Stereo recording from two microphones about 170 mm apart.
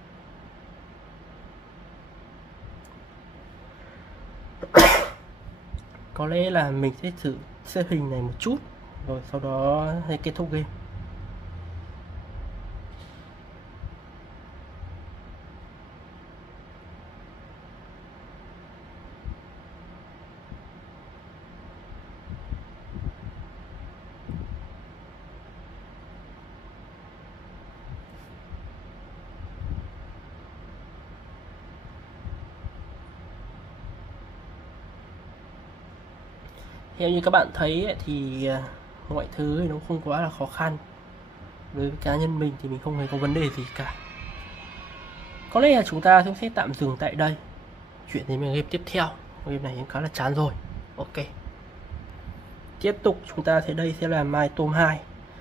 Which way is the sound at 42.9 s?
10° right (ahead or behind).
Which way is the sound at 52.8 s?
10° right (ahead or behind).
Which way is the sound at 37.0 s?
25° right (ahead or behind).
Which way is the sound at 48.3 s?
Centre (ahead or behind).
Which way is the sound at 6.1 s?
15° right (ahead or behind).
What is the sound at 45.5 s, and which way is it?
Speech, 10° right (ahead or behind).